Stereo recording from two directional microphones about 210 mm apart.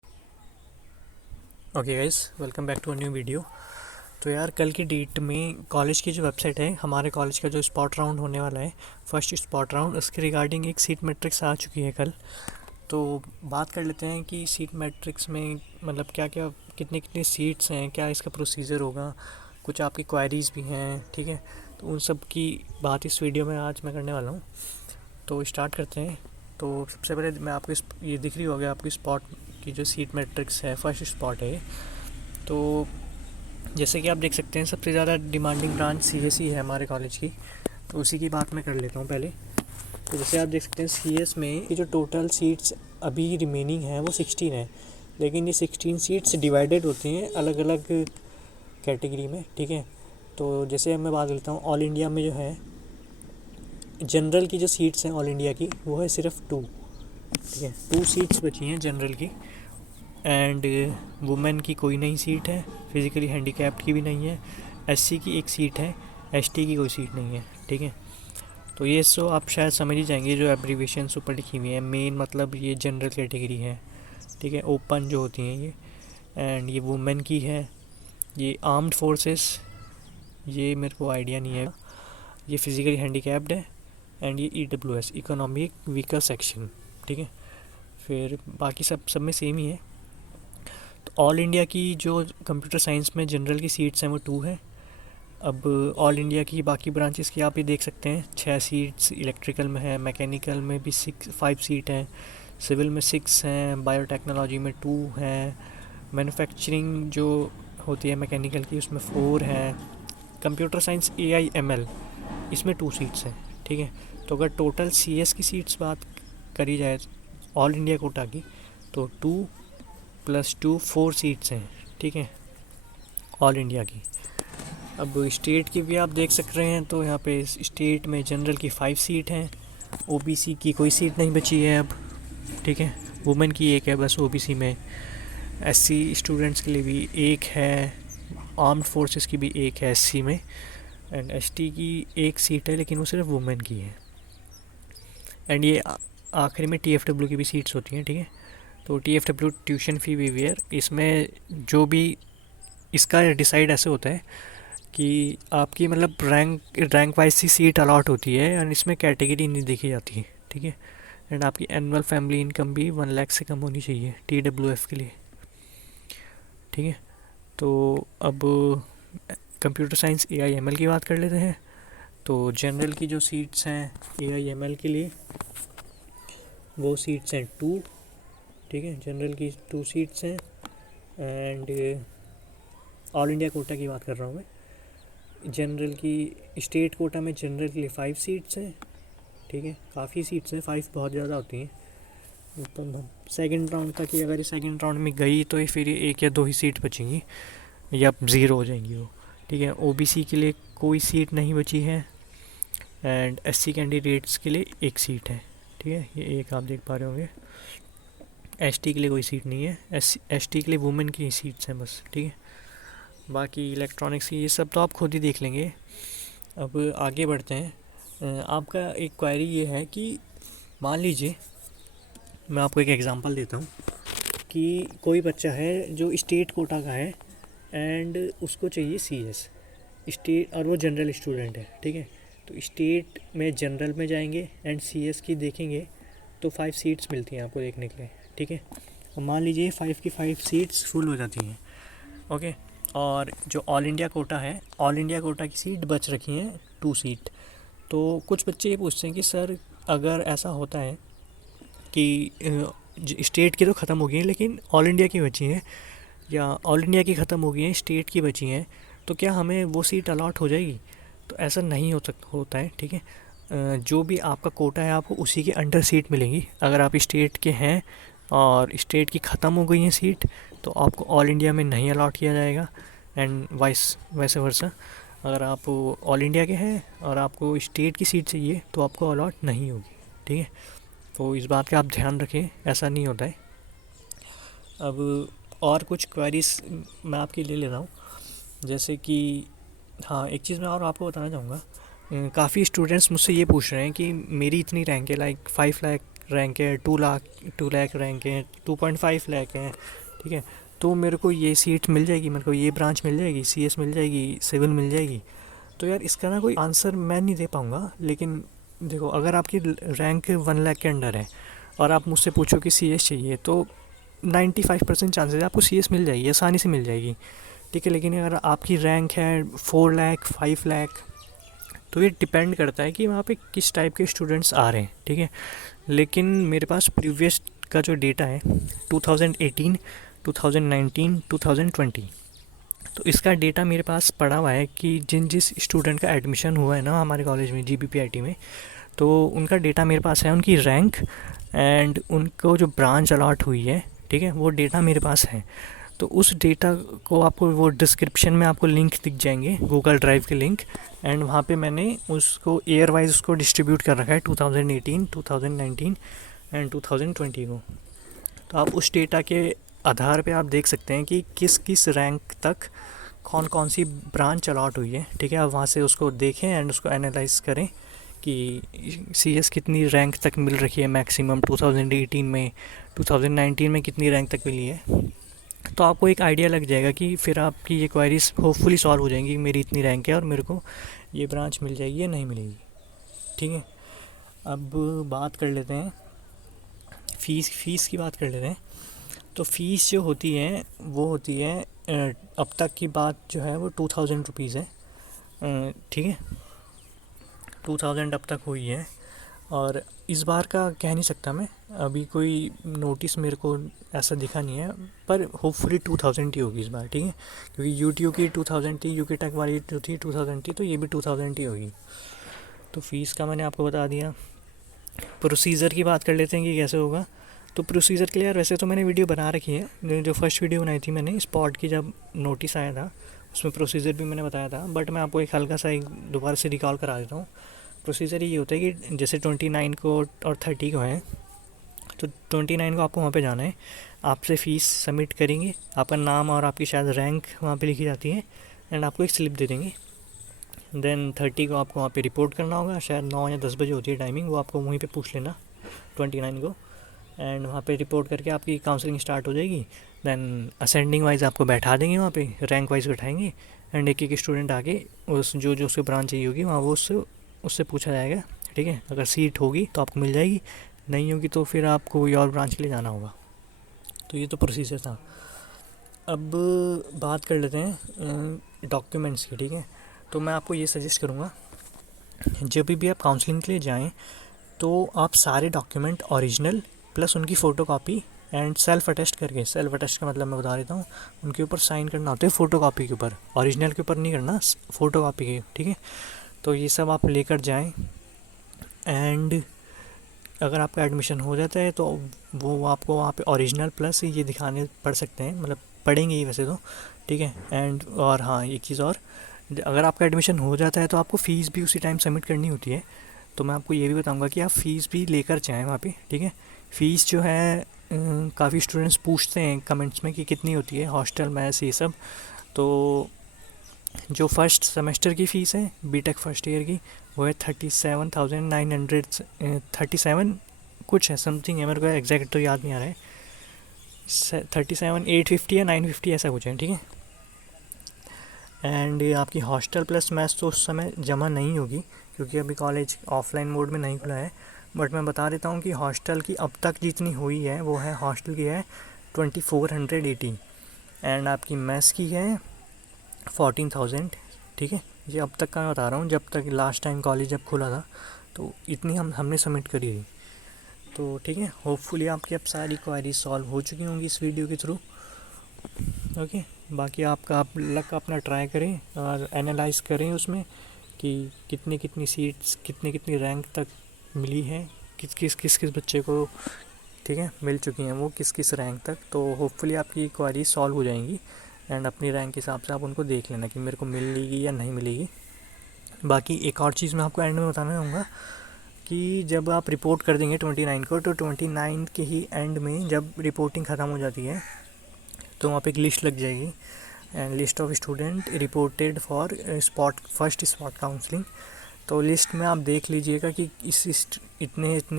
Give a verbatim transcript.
Okay guys, welcome back to a new video. तो यार कल की डेट में कॉलेज की जो वेबसाइट है, हमारे कॉलेज का जो स्पॉट राउंड होने वाला है, फर्स्ट स्पॉट राउंड, उसके रिगार्डिंग एक सीट मैट्रिक्स आ चुकी है कल। तो बात कर लेते हैं कि सीट मैट्रिक्स में मतलब क्या क्या कितनी कितनी सीट्स हैं, क्या इसका प्रोसीजर होगा, कुछ आपकी क्वायरीज़ भी हैं, ठीक है। तो उन सब की बात इस वीडियो में आज मैं करने वाला हूँ। तो स्टार्ट करते हैं। तो सबसे पहले मैं आपको ये दिख रही होगी आपकी स्पॉट की जो सीट मैट्रिक्स है, फर्स्ट स्पॉट है। तो जैसे कि आप देख सकते हैं सबसे ज़्यादा डिमांडिंग ब्रांच सीएस ही है हमारे कॉलेज की, तो उसी की बात मैं कर लेता हूँ पहले। तो जैसे आप देख सकते हैं सीएस में की जो टोटल सीट्स अभी रिमेनिंग हैं वो सिक्सटीन है, लेकिन ये सिक्सटीन सीट्स डिवाइडेड होती हैं अलग अलग कैटेगरी में, ठीक है। तो जैसे मैं बात करता हूँ ऑल इंडिया में जो है जनरल की जो सीट्स हैं ऑल इंडिया की वो है सिर्फ टू, ठीक है, टू सीट्स बची हैं जनरल की। एंड वुमेन की कोई नई सीट है, फिज़िकली हैंडीकैप्ड की भी नहीं है, एससी की एक सीट है, एसटी की कोई सीट नहीं है, ठीक है। तो ये सो आप शायद समझ ही जाएंगे जो एब्रीविएशंस ऊपर लिखी हुई हैं। मेन मतलब ये जनरल कैटेगरी है, ठीक है, ओपन जो होती हैं ये। एंड ये वुमेन की है, ये आर्म्ड फोर्सेस, ये मेरे को आइडिया नहीं है, ये फिज़िकली हैंडीकैप्ड है। एंड ये E W S economic weaker section, ठीक है। फिर बाकी सब सब में सेम ही है। तो ऑल इंडिया की जो कंप्यूटर साइंस में जनरल की सीट्स हैं वो टू है। अब ऑल इंडिया की बाकी ब्रांचेस की आप ये देख सकते हैं, छः सीट्स इलेक्ट्रिकल में है, मैकेनिकल में भी सिक्स फाइव सीट हैं, सिविल में सिक्स हैं, बायोटेक्नोलॉजी में टू हैं, मैन्युफैक्चरिंग जो होती है मैकेनिकल की उसमें फोर हैं, computer science A I am L इसमें टू सीट्स हैं, ठीक है। तो अगर टोटल सी एस की सीट्स बात करी जाए ऑल इंडिया कोटा की तो two plus two four seats हैं, ठीक है, ऑल इंडिया की। अब स्टेट की भी आप देख सक रहे हैं, तो यहाँ पे स्टेट में जनरल की फाइव सीट हैं, ओबीसी की कोई सीट नहीं बची है अब, ठीक है, वुमेन की एक है बस ओबीसी में, एससी स्टूडेंट्स के लिए भी एक है, आर्म्ड फोर्सेस की भी एक है एससी में, एंड एसटी की एक सीट है लेकिन वो सिर्फ वुमेन की है। एंड ये आखिरी में टीएफडब्ल्यू की भी सीट्स होती हैं, ठीक है। तो टीएफडब्ल्यू ट्यूशन फ़ी वेवियर, इसमें जो भी इसका डिसाइड ऐसे होता है कि आपकी मतलब रैंक रैंक वाइज सी सीट अलॉट होती है और इसमें कैटेगरी नहीं देखी जाती है, ठीक है। एंड आपकी एनुअल फैमिली इनकम भी वन लाख से कम होनी चाहिए टी डब्ल्यू एफ के लिए, ठीक है। तो अब computer science A I am L की बात कर लेते हैं। तो जनरल की जो सीट्स हैं ए आई एम एल के लिए वो सीट्स हैं टू, ठीक है, जनरल की टू सीट्स हैं। एंड ऑल इंडिया कोटा की बात कर रहा हूँ मैं, जनरल की स्टेट कोटा में जनरल के लिए फाइव सीट्स हैं, ठीक है, काफ़ी सीट्स हैं, फाइव बहुत ज़्यादा होती हैं। तो सेकंड राउंड तक ही अगर ये सेकंड राउंड में गई तो ये फिर एक या दो ही सीट बचेंगी या ज़ीरो हो जाएंगी वो, ठीक है। ओबीसी के लिए कोई सीट नहीं बची है एंड एससी कैंडिडेट्स के लिए एक सीट है, ठीक है, ये एक आप देख पा रहे होंगे। एसटी के लिए कोई सीट नहीं है, एस एसटी के लिए वुमेन की सीट्स हैं बस, ठीक है। बाकी इलेक्ट्रॉनिक्स की ये सब तो आप खुद ही देख लेंगे। अब आगे बढ़ते हैं। आपका एक क्वेरी ये है कि मान लीजिए मैं आपको एक एग्जांपल देता हूँ कि कोई बच्चा है जो स्टेट कोटा का है एंड उसको चाहिए सीएस स्टेट और वो जनरल स्टूडेंट है, ठीक है। तो स्टेट में जनरल में जाएंगे एंड सीएस की देखेंगे तो फाइव सीट्स मिलती हैं आपको देखने के लिए, ठीक है। और मान लीजिए फाइव की फाइव सीट्स फुल हो जाती हैं, ओके। और जो ऑल इंडिया कोटा है, ऑल इंडिया कोटा की सीट बच रखी हैं टू सीट। तो कुछ बच्चे ये पूछते हैं कि सर अगर ऐसा होता है कि स्टेट की तो ख़त्म हो गई हैं लेकिन ऑल इंडिया की बची हैं, या ऑल इंडिया की ख़त्म हो गई हैं स्टेट की बची हैं, तो क्या हमें वो सीट अलॉट हो जाएगी? तो ऐसा नहीं हो सकता होता है, ठीक है। जो भी आपका कोटा है आपको उसी के अंडर सीट मिलेंगी। अगर आप स्टेट के हैं और स्टेट की ख़त्म हो गई है सीट तो आपको ऑल इंडिया में नहीं अलॉट किया जाएगा, एंड वाइस वैसे वर्सा। अगर आप ऑल इंडिया के हैं और आपको स्टेट की सीट चाहिए तो आपको अलॉट नहीं होगी, ठीक है। तो इस बात का आप ध्यान रखें, ऐसा नहीं होता है। अब और कुछ क्वेरीज मैं आपके ले लेता हूँ, जैसे कि हाँ एक चीज़ मैं और आपको बताना चाहूँगा, काफ़ी स्टूडेंट्स मुझसे ये पूछ रहे हैं कि मेरी इतनी रैंक है, लाइक फाइव लाख रैंक है, to lakh to lakh rank है, टू पॉइंट फाइव लाख है, ठीक है। तो मेरे को ये सीट मिल जाएगी, मेरे को ये ब्रांच मिल जाएगी, सीएस मिल जाएगी, सिविल मिल जाएगी। तो यार इसका ना कोई आंसर मैं नहीं दे पाऊँगा, लेकिन देखो अगर आपकी रैंक वन लाख के अंडर है और आप मुझसे पूछो कि सीएस चाहिए, तो नाइन्टी फाइव परसेंट चांसेस है आपको सीएस मिल जाएगी, आसानी से मिल जाएगी, ठीक है। लेकिन अगर आपकी रैंक है फोर लाख फाइव लाख तो ये डिपेंड करता है कि वहाँ पे किस टाइप के स्टूडेंट्स आ रहे हैं, ठीक है। लेकिन मेरे पास प्रीवियस का जो डेटा है two thousand eighteen, two thousand nineteen, two thousand twenty, तो इसका डेटा मेरे पास पड़ा हुआ है कि जिन जिस स्टूडेंट का एडमिशन हुआ है ना हमारे कॉलेज में जीबीपीआईटी में, तो उनका डेटा मेरे पास है, उनकी रैंक एंड उनको जो ब्रांच अलॉट हुई है, ठीक है, वो डेटा मेरे पास है। तो उस डेटा को आपको वो डिस्क्रिप्शन में आपको लिंक दिख जाएंगे, गूगल ड्राइव के लिंक, एंड वहाँ पे मैंने उसको ईयर वाइज उसको डिस्ट्रीब्यूट कर रखा है two thousand eighteen, two thousand nineteen and two thousand twenty को। तो आप उस डेटा के आधार पे आप देख सकते हैं कि किस किस रैंक तक कौन कौन सी ब्रांच अलॉट हुई है, ठीक है। आप वहाँ से उसको देखें एंड उसको एनालाइज करें कि सीएस कितनी रैंक तक मिल रखी है मैक्सिमम टू थाउजेंड एटीन में, टू थाउजेंड नाइनटीन में कितनी रैंक तक मिली है। तो आपको एक आइडिया लग जाएगा कि फिर आपकी ये क्वेरीज होपफुली सॉल्व हो जाएंगी, मेरी इतनी रैंक है और मेरे को ये ब्रांच मिल जाएगी या नहीं मिलेगी, ठीक है। अब बात कर लेते हैं फ़ीस फ़ीस की बात कर लेते हैं। तो फ़ीस जो होती है वो होती है, अब तक की बात जो है वो टू थाउजेंड रुपीज़ है, ठीक है, टू थाउजेंड अब तक हुई है। और इस बार का कह नहीं सकता मैं, अभी कोई नोटिस मेरे को ऐसा दिखा नहीं है, पर होपफुली टू थाउजेंड ही होगी इस बार, ठीक है, क्योंकि यूटीयू की टू थाउजेंड थी, यूके टेक वाली जो थी टू थाउजेंड थी, तो ये भी टू थाउजेंड ही होगी। तो फ़ीस का मैंने आपको बता दिया। प्रोसीजर की बात कर लेते हैं कि कैसे होगा। तो प्रोसीजर के लिए यार वैसे तो मैंने वीडियो बना रखी है, जो फर्स्ट वीडियो बनाई थी मैंने स्पॉट की जब नोटिस आया था, उसमें प्रोसीजर भी मैंने बताया था, बट मैं आपको एक हल्का सा एक दोबारा से रिकॉल करा देता हूँ। प्रोसीजर ये होता है कि जैसे ट्वेंटी नाइन को और थर्टी को है, तो ट्वेंटी नाइन को आपको वहाँ पे जाना है, आपसे फ़ीस सबमिट करेंगे, आपका नाम और आपकी शायद रैंक वहाँ पे लिखी जाती है, एंड आपको एक स्लिप दे देंगे। देन थर्टी को आपको वहाँ पे रिपोर्ट करना होगा, शायद नौ या दस बजे होती है टाइमिंग, वो आपको वहीं पे पूछ लेना ट्वेंटी नाइन को, एंड वहाँ पे रिपोर्ट करके आपकी काउंसलिंग स्टार्ट हो जाएगी। देन असेंडिंग वाइज आपको बैठा देंगे वहाँ पे, रैंक वाइज बैठाएंगे, एंड एक एक स्टूडेंट आके उस जो जो उसको ब्रांच चाहिए होगी वहाँ वो उससे उससे पूछा जाएगा, ठीक है। अगर सीट होगी तो आपको मिल जाएगी, नहीं होगी तो फिर आपको कोई और ब्रांच के लिए जाना होगा। तो ये तो प्रोसीजर था। अब बात कर लेते हैं डॉक्यूमेंट्स की, ठीक है। तो मैं आपको ये सजेस्ट करूँगा, जब भी आप काउंसलिंग के लिए जाएं तो आप सारे डॉक्यूमेंट ओरिजिनल प्लस उनकी फ़ोटोकॉपी एंड सेल्फ अटेस्ट करके, सेल्फ अटेस्ट का मतलब मैं बता देता हूँ, उनके ऊपर साइन करना होता है फ़ोटोकॉपी के ऊपर, ओरिजिनल के ऊपर नहीं करना, फ़ोटोकॉपी के, ठीक है। तो ये सब आप लेकर जाएं, एंड अगर आपका एडमिशन हो जाता है तो वो आपको वहाँ पे ओरिजिनल प्लस ये दिखाने पड़ सकते हैं, मतलब पड़ेंगे ही वैसे तो, ठीक है। एंड और हाँ एक चीज़ और, अगर आपका एडमिशन हो जाता है तो आपको फ़ीस भी उसी टाइम सबमिट करनी होती है। तो मैं आपको ये भी बताऊंगा कि आप फ़ीस भी लेकर जाएं वहाँ पे, ठीक है। फ़ीस जो है काफ़ी स्टूडेंट्स पूछते हैं कमेंट्स में कि कितनी होती है हॉस्टल मैस ये सब। तो जो फर्स्ट सेमेस्टर की फ़ीस है बीटेक फर्स्ट ईयर की वो है thirty seven thousand nine hundred thirty seven कुछ है समथिंग है, मेरे को एग्जैक्ट तो याद नहीं आ रहा है, थर्टी सेवन एट फिफ्टी या नाइन फिफ्टी ऐसा कुछ है, ठीक है। एंड आपकी हॉस्टल प्लस मैथ्स तो उस समय जमा नहीं होगी क्योंकि अभी कॉलेज ऑफलाइन मोड में नहीं खुला है, बट मैं बता देता हूँ कि हॉस्टल की अब तक जितनी हुई है वो है, हॉस्टल की है twenty four hundred eighty and आपकी मैथ्स की है फोर्टीन थाउजेंड, ठीक है। ये अब तक का मैं बता रहा हूँ, जब तक लास्ट टाइम कॉलेज जब खुला था तो इतनी हम हमने सबमिट करी थी। तो ठीक है, होपफुली आपकी अब सारी क्वेरीज सॉल्व हो चुकी होंगी इस वीडियो के थ्रू। ओके, बाकी आपका आप लक अपना ट्राई करें और एनालाइज करें उसमें कि कितनी कितनी सीट्स कितनी कितनी रैंक तक मिली है, किस किस किस किस बच्चे को ठीक है मिल चुकी हैं वो किस किस रैंक तक। तो होपफुली आपकी क्वेरीज सॉल्व हो जाएंगी एंड अपनी रैंक के हिसाब से आप उनको देख लेना कि मेरे को मिलेगी या नहीं मिलेगी। बाकी एक और चीज़ मैं आपको एंड में बताना चाहूँगा कि जब आप रिपोर्ट कर देंगे ट्वेंटी नाइन को, तो ट्वेंटी नाइन के ही एंड में जब रिपोर्टिंग ख़त्म हो जाती है तो वहाँ पे एक लिस्ट लग जाएगी and list of student reported for spot first spot counselling. तो लिस्ट में आप देख लीजिएगा कि इस इतने इतने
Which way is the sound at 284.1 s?
25° right (ahead or behind).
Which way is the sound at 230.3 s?
40° right (ahead or behind).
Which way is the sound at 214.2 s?
50° right (ahead or behind).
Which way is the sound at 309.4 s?
40° right (ahead or behind).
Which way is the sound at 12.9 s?
20° right (ahead or behind).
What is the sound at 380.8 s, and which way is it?
Speech, 35° right (ahead or behind).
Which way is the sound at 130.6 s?
30° right (ahead or behind).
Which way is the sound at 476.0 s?
30° right (ahead or behind).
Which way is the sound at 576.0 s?
30° right (ahead or behind).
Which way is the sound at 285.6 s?
30° right (ahead or behind).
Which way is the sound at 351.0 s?
30° right (ahead or behind).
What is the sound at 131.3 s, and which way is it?
Speech, 40° right (ahead or behind).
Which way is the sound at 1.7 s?
15° right (ahead or behind).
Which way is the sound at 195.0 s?
50° right (ahead or behind).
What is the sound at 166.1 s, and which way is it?
Whispering, 50° right (ahead or behind).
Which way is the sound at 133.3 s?
45° right (ahead or behind).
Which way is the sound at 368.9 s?
45° right (ahead or behind).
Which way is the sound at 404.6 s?
25° right (ahead or behind).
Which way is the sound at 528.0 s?
20° right (ahead or behind).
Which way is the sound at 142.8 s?
50° right (ahead or behind).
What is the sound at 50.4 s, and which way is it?
Speech, 15° right (ahead or behind).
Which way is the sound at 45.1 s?
20° right (ahead or behind).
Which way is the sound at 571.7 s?
20° right (ahead or behind).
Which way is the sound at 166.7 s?
50° right (ahead or behind).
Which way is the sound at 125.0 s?
25° right (ahead or behind).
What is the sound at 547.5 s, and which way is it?
Speech, 25° right (ahead or behind).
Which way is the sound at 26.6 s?
10° right (ahead or behind).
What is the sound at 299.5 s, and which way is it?
Speech, 15° right (ahead or behind).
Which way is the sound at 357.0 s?
35° right (ahead or behind).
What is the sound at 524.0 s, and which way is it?
Speech, 35° right (ahead or behind).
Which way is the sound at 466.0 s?
20° right (ahead or behind).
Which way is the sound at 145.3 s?
50° right (ahead or behind).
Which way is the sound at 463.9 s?
25° right (ahead or behind).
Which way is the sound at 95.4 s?
40° right (ahead or behind).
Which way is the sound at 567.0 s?
15° right (ahead or behind).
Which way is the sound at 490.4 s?
35° right (ahead or behind).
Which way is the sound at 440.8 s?
35° right (ahead or behind).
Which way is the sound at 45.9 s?
50° right (ahead or behind).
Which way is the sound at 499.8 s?
45° right (ahead or behind).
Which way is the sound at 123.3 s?
40° right (ahead or behind).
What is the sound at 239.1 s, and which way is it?
Speech, 40° right (ahead or behind).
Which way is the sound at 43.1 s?
15° right (ahead or behind).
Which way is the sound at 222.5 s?
40° right (ahead or behind).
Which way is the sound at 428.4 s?
30° right (ahead or behind).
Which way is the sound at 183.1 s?
30° right (ahead or behind).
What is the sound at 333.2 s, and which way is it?
Speech, 50° right (ahead or behind).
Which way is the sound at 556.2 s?
30° right (ahead or behind).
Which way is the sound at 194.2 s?
20° right (ahead or behind).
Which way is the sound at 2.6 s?
5° left (ahead or behind).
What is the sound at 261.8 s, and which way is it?
Speech, 45° right (ahead or behind).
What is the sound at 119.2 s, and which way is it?
Speech, 35° right (ahead or behind).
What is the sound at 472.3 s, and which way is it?
Speech, 30° right (ahead or behind).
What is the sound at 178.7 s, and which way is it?
Speech, 45° right (ahead or behind).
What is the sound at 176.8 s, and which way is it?
Speech, 25° right (ahead or behind).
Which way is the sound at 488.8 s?
35° right (ahead or behind).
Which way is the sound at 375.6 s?
45° right (ahead or behind).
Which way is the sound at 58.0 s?
15° right (ahead or behind).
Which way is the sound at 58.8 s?
25° right (ahead or behind).